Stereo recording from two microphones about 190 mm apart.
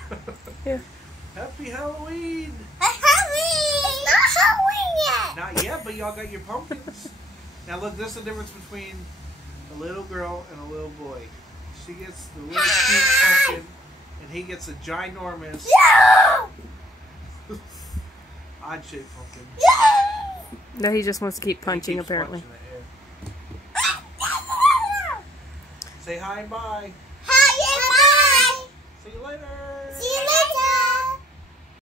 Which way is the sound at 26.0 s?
Centre (ahead or behind).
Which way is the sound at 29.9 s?
Centre (ahead or behind).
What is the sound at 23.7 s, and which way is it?
Dog, centre (ahead or behind).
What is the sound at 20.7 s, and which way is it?
Speech, 20° left (ahead or behind).